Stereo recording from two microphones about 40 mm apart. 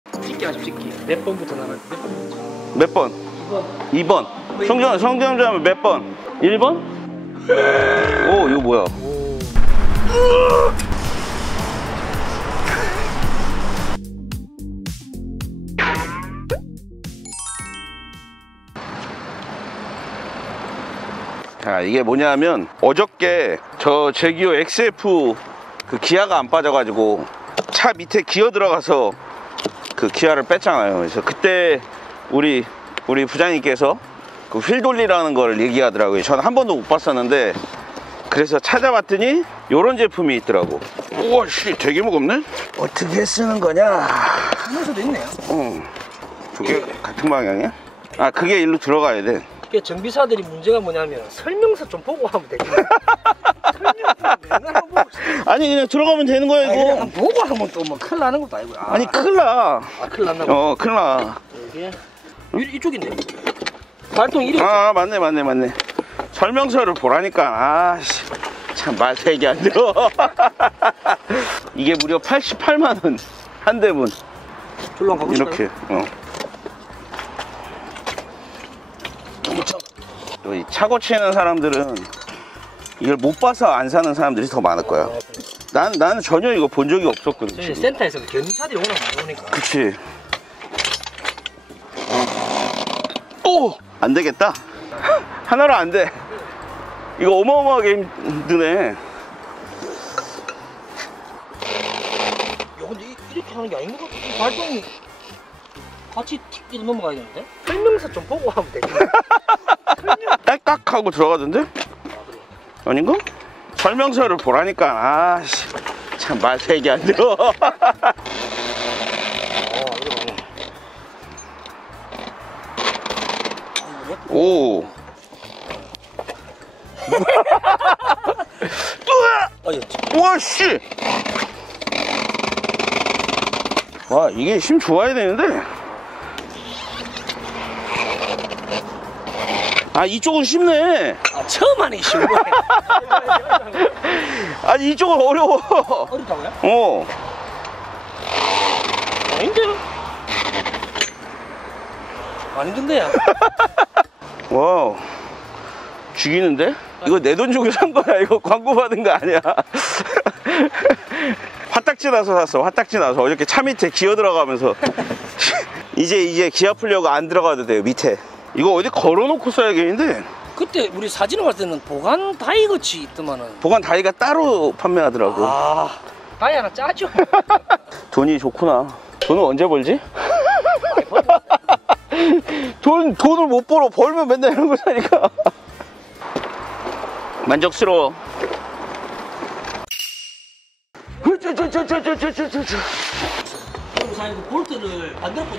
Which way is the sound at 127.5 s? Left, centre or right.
Centre.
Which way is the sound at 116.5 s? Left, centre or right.
Centre.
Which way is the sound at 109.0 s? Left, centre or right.
Centre.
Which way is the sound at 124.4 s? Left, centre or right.
Centre.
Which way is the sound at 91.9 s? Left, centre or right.
Centre.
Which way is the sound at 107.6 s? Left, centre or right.
Centre.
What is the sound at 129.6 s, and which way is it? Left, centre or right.
Speech, centre.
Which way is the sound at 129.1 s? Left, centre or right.
Centre.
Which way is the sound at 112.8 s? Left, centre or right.
Centre.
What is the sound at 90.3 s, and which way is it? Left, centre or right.
Keys jangling, centre.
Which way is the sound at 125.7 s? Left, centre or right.
Left.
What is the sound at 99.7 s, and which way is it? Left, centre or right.
Music, centre.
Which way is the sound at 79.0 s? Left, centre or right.
Centre.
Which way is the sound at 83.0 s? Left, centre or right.
Centre.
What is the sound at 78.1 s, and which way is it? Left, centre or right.
Vehicle, centre.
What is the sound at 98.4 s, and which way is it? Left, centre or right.
Speech, right.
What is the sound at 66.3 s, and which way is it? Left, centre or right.
Speech, right.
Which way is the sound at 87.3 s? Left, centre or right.
Centre.